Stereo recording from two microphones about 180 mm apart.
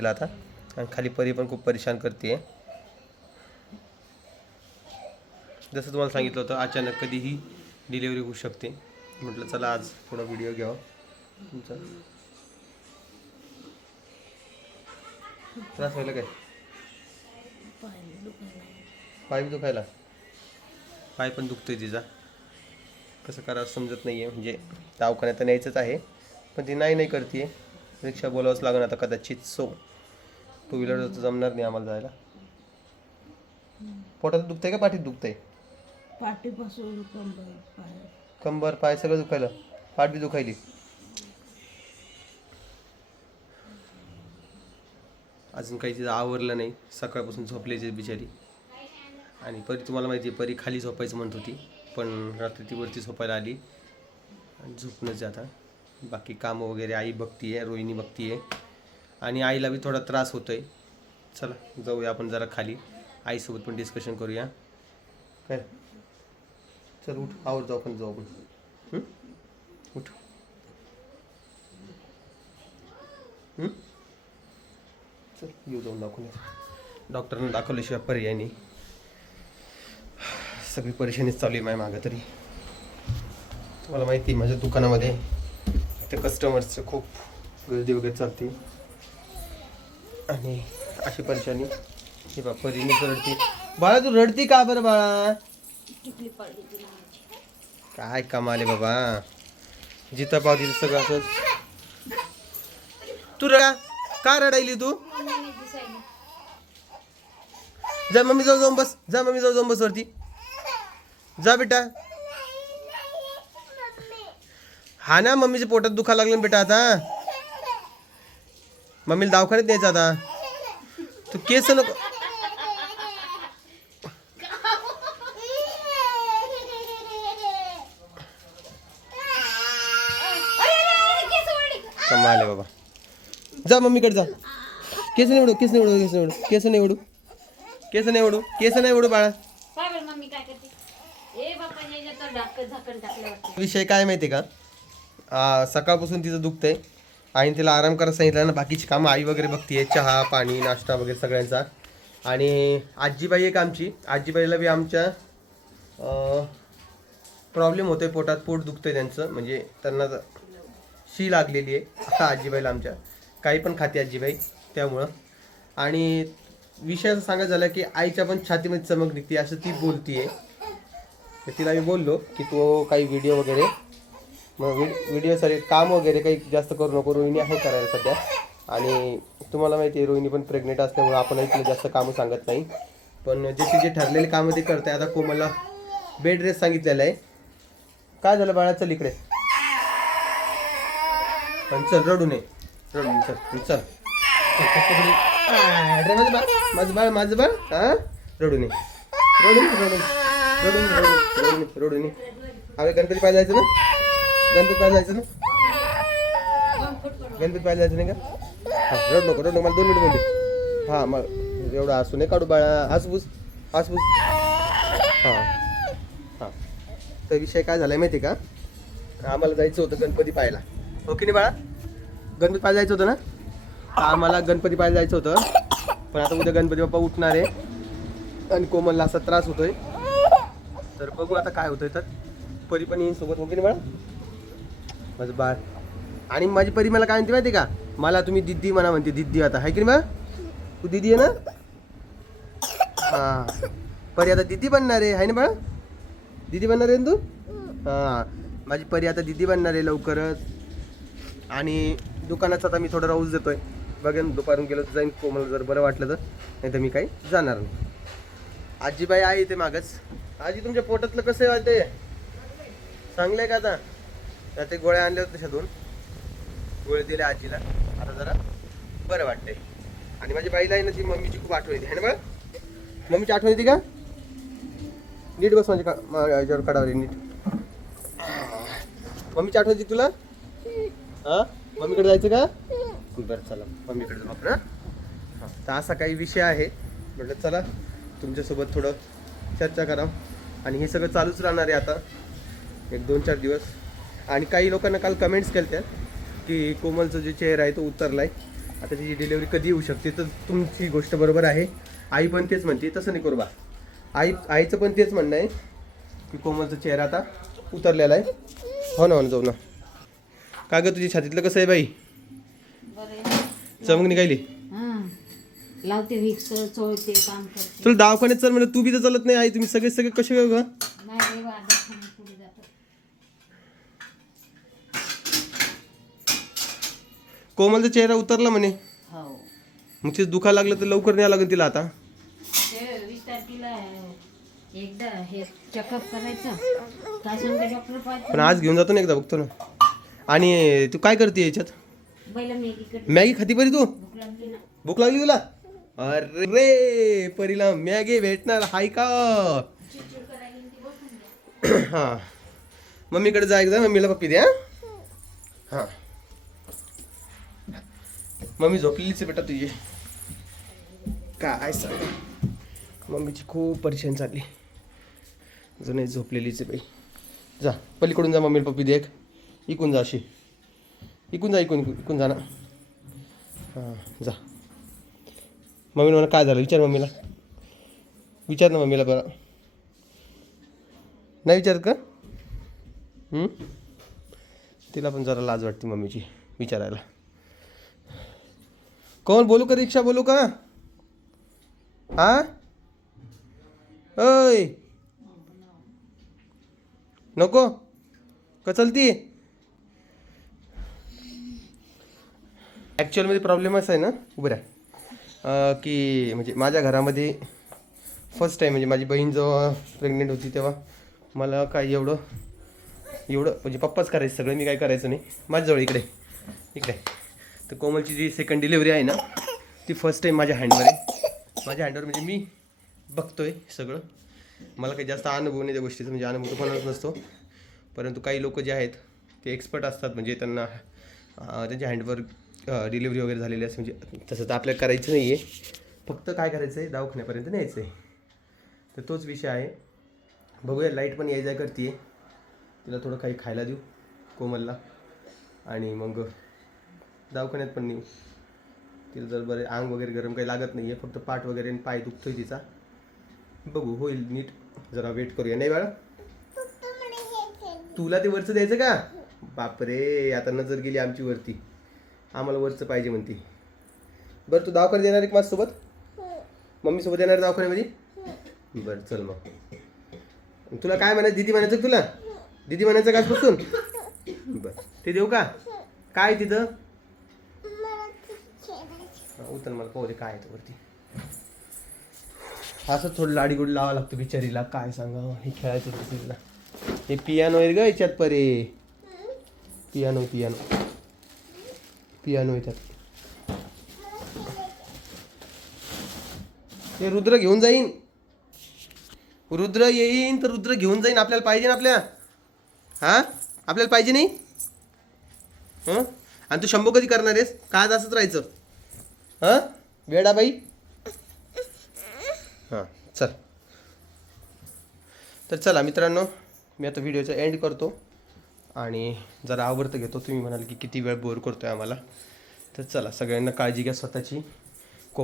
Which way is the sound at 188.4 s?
15° right (ahead or behind).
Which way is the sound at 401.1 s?
55° left (ahead or behind).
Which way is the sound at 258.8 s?
10° left (ahead or behind).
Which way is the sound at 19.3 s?
5° left (ahead or behind).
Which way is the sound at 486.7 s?
15° right (ahead or behind).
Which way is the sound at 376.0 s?
35° left (ahead or behind).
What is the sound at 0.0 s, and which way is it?
Speech, 5° left (ahead or behind).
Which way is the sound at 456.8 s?
35° left (ahead or behind).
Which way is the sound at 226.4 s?
25° left (ahead or behind).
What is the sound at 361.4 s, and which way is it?
Speech, centre (ahead or behind).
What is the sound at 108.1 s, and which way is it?
Music, 25° left (ahead or behind).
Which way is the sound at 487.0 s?
Centre (ahead or behind).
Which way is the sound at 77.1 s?
5° left (ahead or behind).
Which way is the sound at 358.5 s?
5° left (ahead or behind).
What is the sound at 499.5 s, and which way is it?
Speech, centre (ahead or behind).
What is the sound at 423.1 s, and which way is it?
A man's voice, centre (ahead or behind).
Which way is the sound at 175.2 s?
15° left (ahead or behind).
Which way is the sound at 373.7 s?
20° left (ahead or behind).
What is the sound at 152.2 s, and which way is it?
Speech, 25° left (ahead or behind).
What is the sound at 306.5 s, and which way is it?
Speech, 15° left (ahead or behind).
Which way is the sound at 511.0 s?
40° left (ahead or behind).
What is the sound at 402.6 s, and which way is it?
A woman's voice, 5° left (ahead or behind).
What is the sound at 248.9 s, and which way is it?
A man's voice, centre (ahead or behind).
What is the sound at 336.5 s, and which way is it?
Speech, 15° left (ahead or behind).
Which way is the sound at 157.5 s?
20° left (ahead or behind).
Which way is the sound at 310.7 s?
5° left (ahead or behind).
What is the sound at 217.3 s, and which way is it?
A man's voice, 15° left (ahead or behind).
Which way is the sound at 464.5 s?
20° left (ahead or behind).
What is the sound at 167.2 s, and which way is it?
Speech, 20° left (ahead or behind).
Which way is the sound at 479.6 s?
15° left (ahead or behind).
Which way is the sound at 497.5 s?
10° left (ahead or behind).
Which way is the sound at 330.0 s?
Centre (ahead or behind).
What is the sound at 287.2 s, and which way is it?
Speech, 15° left (ahead or behind).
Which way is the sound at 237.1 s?
15° left (ahead or behind).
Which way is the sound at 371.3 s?
30° left (ahead or behind).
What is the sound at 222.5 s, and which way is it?
A man's voice, 5° right (ahead or behind).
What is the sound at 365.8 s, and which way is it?
A man's voice, 15° left (ahead or behind).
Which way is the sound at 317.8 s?
5° left (ahead or behind).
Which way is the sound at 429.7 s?
5° left (ahead or behind).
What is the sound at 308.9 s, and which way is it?
Speech, 5° left (ahead or behind).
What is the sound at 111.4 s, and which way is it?
A man's voice, 10° left (ahead or behind).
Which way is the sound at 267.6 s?
Centre (ahead or behind).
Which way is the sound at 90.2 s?
10° left (ahead or behind).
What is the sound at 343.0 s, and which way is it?
A man's voice, 25° left (ahead or behind).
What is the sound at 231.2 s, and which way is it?
Speech, 5° right (ahead or behind).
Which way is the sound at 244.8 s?
5° right (ahead or behind).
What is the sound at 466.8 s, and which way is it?
Speech, 20° left (ahead or behind).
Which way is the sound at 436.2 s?
20° left (ahead or behind).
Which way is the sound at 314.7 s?
10° left (ahead or behind).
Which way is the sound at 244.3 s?
15° left (ahead or behind).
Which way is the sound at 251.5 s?
Centre (ahead or behind).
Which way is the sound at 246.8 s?
25° left (ahead or behind).